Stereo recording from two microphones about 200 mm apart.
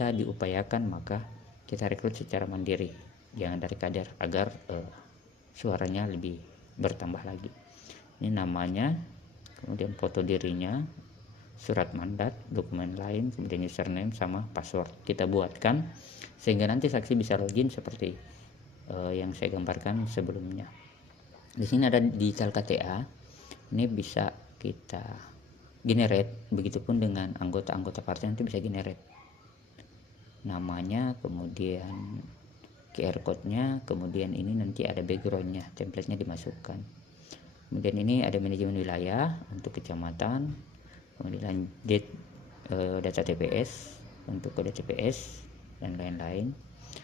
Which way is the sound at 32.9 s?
35° left (ahead or behind).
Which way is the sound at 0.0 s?
35° left (ahead or behind).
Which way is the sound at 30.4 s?
35° left (ahead or behind).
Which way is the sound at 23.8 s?
35° left (ahead or behind).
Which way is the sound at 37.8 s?
35° left (ahead or behind).